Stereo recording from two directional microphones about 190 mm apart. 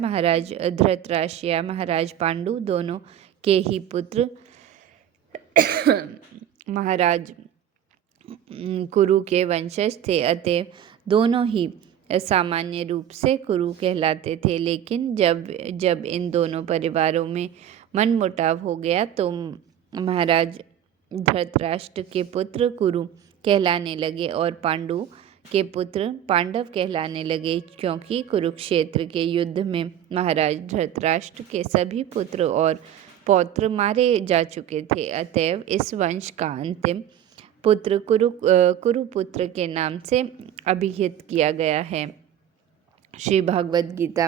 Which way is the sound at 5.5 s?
50° right (ahead or behind).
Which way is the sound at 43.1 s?
35° right (ahead or behind).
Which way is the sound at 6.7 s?
40° right (ahead or behind).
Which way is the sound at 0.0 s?
30° right (ahead or behind).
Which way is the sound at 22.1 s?
30° right (ahead or behind).